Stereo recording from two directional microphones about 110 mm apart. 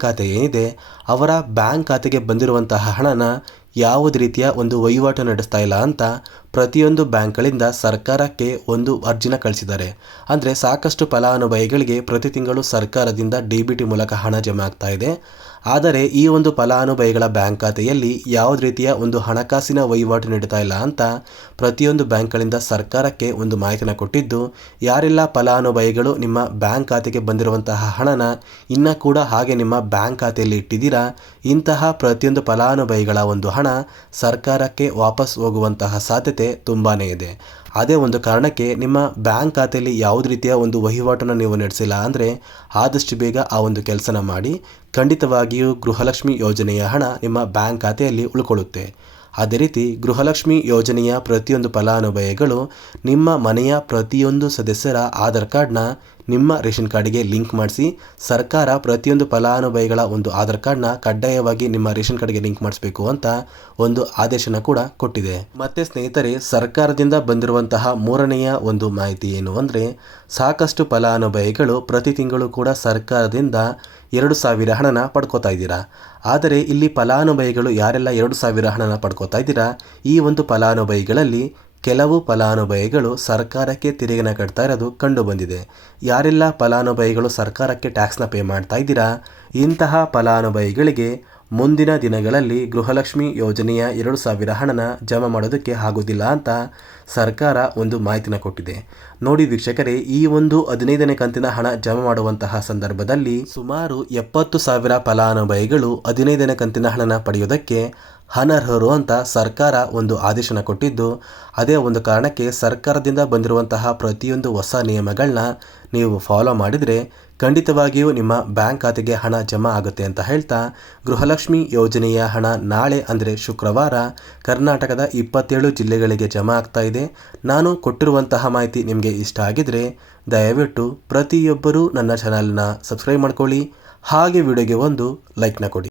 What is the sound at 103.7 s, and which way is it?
Speech, 45° right (ahead or behind).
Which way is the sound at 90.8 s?
30° right (ahead or behind).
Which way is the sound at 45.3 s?
30° right (ahead or behind).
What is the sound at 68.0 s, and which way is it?
Speech, 35° right (ahead or behind).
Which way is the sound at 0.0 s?
35° right (ahead or behind).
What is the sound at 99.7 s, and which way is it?
Speech, 30° right (ahead or behind).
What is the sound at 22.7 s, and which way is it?
Speech, 35° right (ahead or behind).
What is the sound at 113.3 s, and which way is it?
Speech, 30° right (ahead or behind).